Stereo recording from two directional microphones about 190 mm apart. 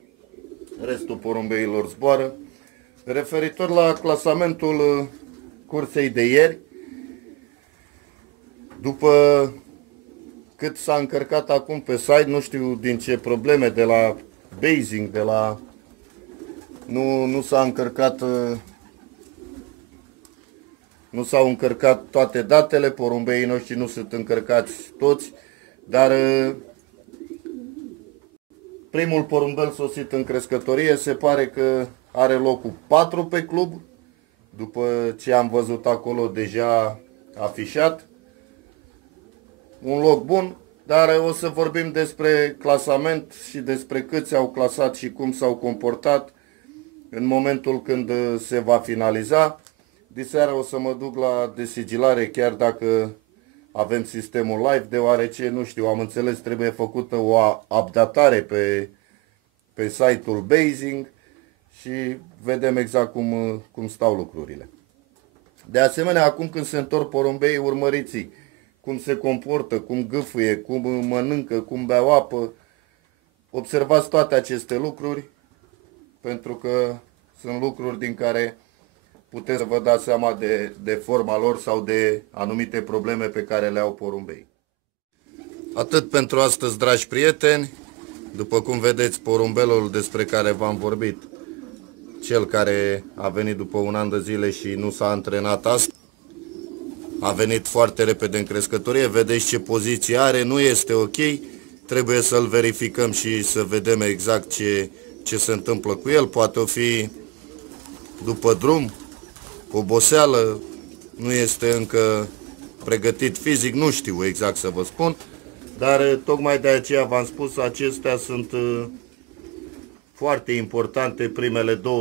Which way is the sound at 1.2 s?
25° left (ahead or behind).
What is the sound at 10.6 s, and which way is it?
Speech, 10° left (ahead or behind).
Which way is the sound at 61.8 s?
10° left (ahead or behind).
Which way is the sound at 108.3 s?
5° left (ahead or behind).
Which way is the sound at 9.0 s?
15° left (ahead or behind).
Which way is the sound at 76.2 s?
10° left (ahead or behind).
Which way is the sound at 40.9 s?
10° left (ahead or behind).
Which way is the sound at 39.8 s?
5° left (ahead or behind).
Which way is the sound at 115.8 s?
25° left (ahead or behind).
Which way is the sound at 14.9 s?
15° left (ahead or behind).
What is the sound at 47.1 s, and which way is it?
Speech, 20° left (ahead or behind).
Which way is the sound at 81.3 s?
15° left (ahead or behind).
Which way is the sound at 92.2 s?
10° left (ahead or behind).